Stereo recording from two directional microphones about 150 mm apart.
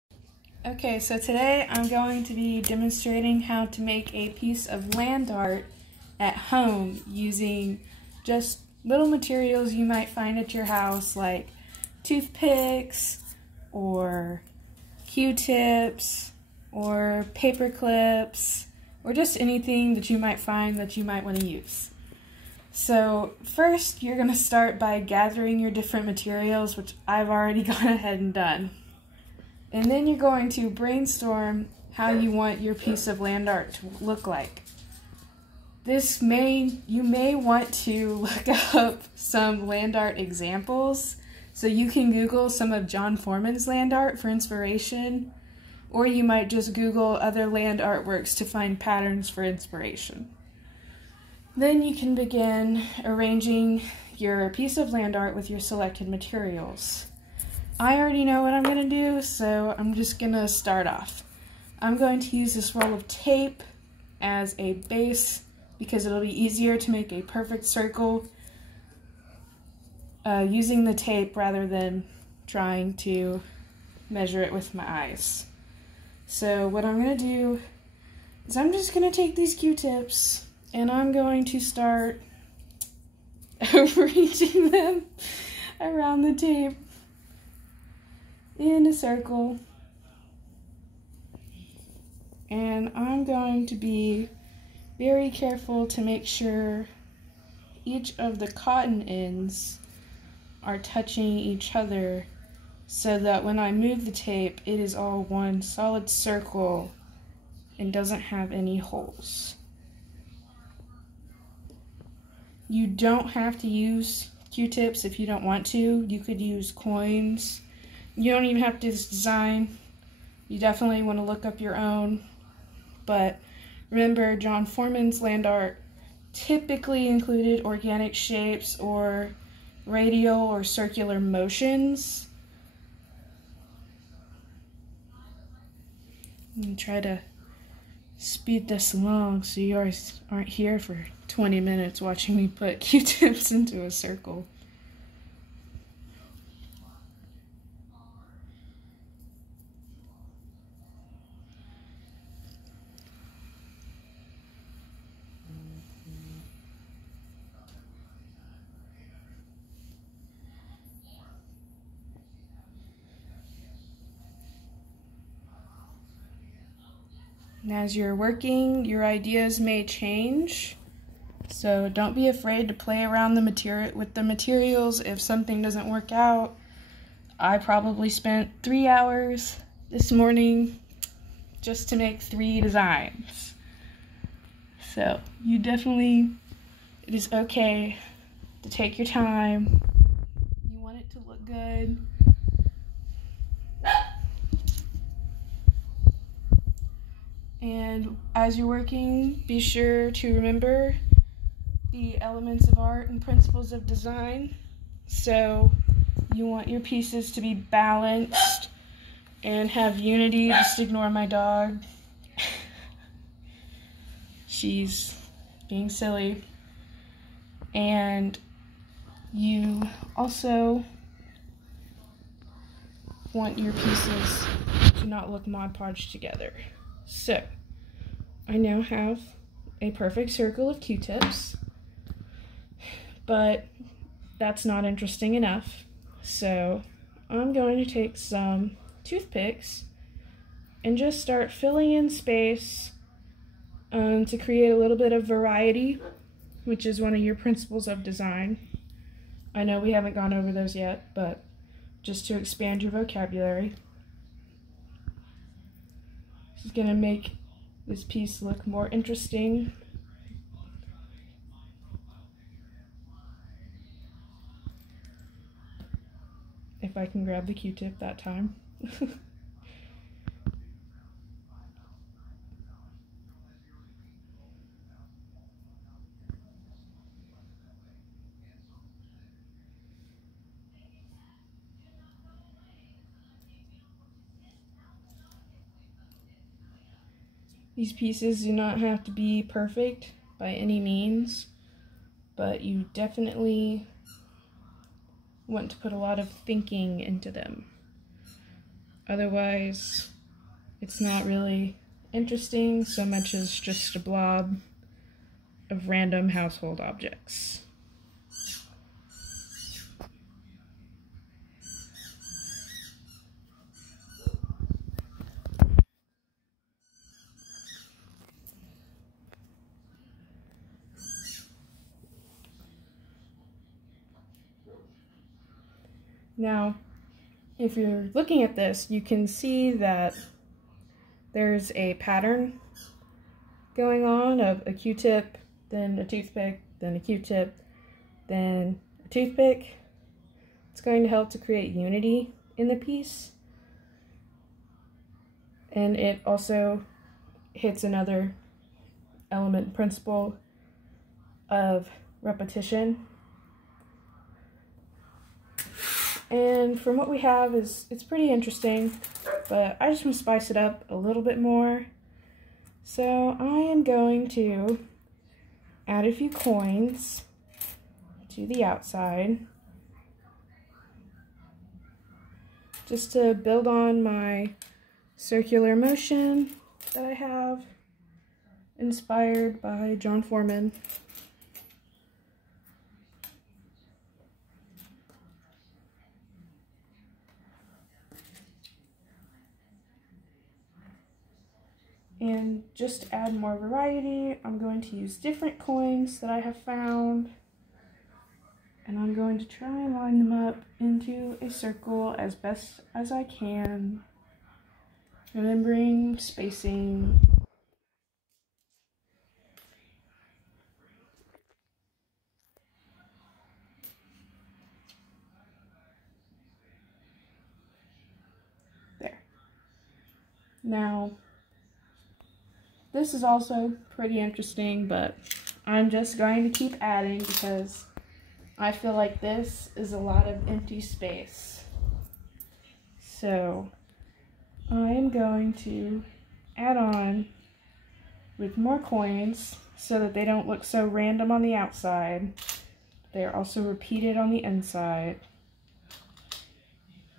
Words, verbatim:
Okay, so today I'm going to be demonstrating how to make a piece of land art at home using just little materials you might find at your house, like toothpicks or Q-tips or paper clips or just anything that you might find that you might want to use. So first you're going to start by gathering your different materials, which I've already gone ahead and done. And then you're going to brainstorm how you want your piece of land art to look like. This may, you may want to look up some land art examples. So you can Google some of John Foreman's land art for inspiration, or you might just Google other land artworks to find patterns for inspiration. Then you can begin arranging your piece of land art with your selected materials. I already know what I'm going to do, so I'm just going to start off. I'm going to use this roll of tape as a base because it'll be easier to make a perfect circle uh, using the tape rather than trying to measure it with my eyes. So what I'm going to do is I'm just going to take these Q-tips and I'm going to start reaching them around the tape in a circle, and I'm going to be very careful to make sure each of the cotton ends are touching each other so that when I move the tape it is all one solid circle and doesn't have any holes. You don't have to use Q-tips if you don't want to. You could use coins. You don't even have to do this design. You definitely want to look up your own. But remember, John Foreman's land art typically included organic shapes or radial or circular motions. I'm going to try to speed this along so you guys aren't here for twenty minutes watching me put Q-tips into a circle. And as you're working, your ideas may change, so don't be afraid to play around the material with the materials if something doesn't work out. I probably spent three hours this morning just to make three designs. So you definitely, it is okay to take your time. You want it to look good. And as you're working, be sure to remember the elements of art and principles of design. So you want your pieces to be balanced and have unity. Just ignore my dog. She's being silly. And you also want your pieces to not look Mod Podge together. So, I now have a perfect circle of Q-tips, but that's not interesting enough. So, I'm going to take some toothpicks and just start filling in space um, to create a little bit of variety, which is one of your principles of design. I know we haven't gone over those yet, but just to expand your vocabulary. This is going to make this piece look more interesting. If I can grab the Q-tip that time. These pieces do not have to be perfect by any means, but you definitely want to put a lot of thinking into them. Otherwise, it's not really interesting so much as just a blob of random household objects. Now, if you're looking at this, you can see that there's a pattern going on of a Q-tip, then a toothpick, then a Q-tip, then a toothpick. It's going to help to create unity in the piece. And it also hits another element principle of repetition. And from what we have is, it's pretty interesting, but I just want to spice it up a little bit more. So I am going to add a few coins to the outside, just to build on my circular motion that I have, inspired by Jon Foreman. And just to add more variety, I'm going to use different coins that I have found, and I'm going to try and line them up into a circle as best as I can, remembering spacing. There. Now, this is also pretty interesting, but I'm just going to keep adding because I feel like this is a lot of empty space. So I am going to add on with more coins so that they don't look so random on the outside. They are also repeated on the inside.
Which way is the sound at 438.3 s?
30° right (ahead or behind).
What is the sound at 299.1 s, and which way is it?
Speech, 55° right (ahead or behind).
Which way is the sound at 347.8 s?
45° right (ahead or behind).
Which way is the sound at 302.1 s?
30° right (ahead or behind).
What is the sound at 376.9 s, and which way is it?
Coin, 55° right (ahead or behind).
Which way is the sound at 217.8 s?
25° right (ahead or behind).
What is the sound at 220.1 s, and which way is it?
Speech, 5° right (ahead or behind).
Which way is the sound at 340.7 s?
45° right (ahead or behind).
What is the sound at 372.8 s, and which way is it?
Speech, 40° right (ahead or behind).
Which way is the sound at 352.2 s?
30° right (ahead or behind).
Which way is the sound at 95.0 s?
40° right (ahead or behind).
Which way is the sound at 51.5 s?
25° right (ahead or behind).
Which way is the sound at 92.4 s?
25° right (ahead or behind).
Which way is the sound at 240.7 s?
50° right (ahead or behind).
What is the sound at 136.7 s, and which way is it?
Speech, 50° right (ahead or behind).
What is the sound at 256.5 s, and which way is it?
Speech, 40° right (ahead or behind).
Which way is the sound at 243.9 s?
50° right (ahead or behind).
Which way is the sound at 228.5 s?
60° right (ahead or behind).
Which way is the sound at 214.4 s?
45° right (ahead or behind).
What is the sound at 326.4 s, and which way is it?
A woman's voice, 45° right (ahead or behind).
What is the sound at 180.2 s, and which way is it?
Speech, 50° right (ahead or behind).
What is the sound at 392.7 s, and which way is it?
A woman's voice, 30° right (ahead or behind).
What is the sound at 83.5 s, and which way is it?
Speech, 30° right (ahead or behind).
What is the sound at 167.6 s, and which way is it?
Speech, 40° right (ahead or behind).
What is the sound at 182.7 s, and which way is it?
Speech, 5° right (ahead or behind).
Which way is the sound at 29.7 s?
25° right (ahead or behind).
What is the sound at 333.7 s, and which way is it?
Speech, 45° right (ahead or behind).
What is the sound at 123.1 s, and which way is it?
Speech, 45° right (ahead or behind).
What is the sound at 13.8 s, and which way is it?
Speech, 20° right (ahead or behind).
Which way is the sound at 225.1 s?
45° right (ahead or behind).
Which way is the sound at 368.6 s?
40° right (ahead or behind).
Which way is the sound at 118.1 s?
45° right (ahead or behind).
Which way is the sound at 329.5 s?
50° right (ahead or behind).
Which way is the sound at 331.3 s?
50° right (ahead or behind).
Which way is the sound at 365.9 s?
45° right (ahead or behind).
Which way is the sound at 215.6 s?
35° right (ahead or behind).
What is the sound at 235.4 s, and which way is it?
Speech, 45° right (ahead or behind).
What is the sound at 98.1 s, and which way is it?
A woman's voice, 30° right (ahead or behind).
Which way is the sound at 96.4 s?
25° right (ahead or behind).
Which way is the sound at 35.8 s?
30° right (ahead or behind).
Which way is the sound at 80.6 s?
40° right (ahead or behind).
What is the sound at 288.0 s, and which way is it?
Speech, 40° right (ahead or behind).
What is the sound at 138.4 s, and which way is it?
Speech, 40° right (ahead or behind).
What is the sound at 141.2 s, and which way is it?
Speech, 50° right (ahead or behind).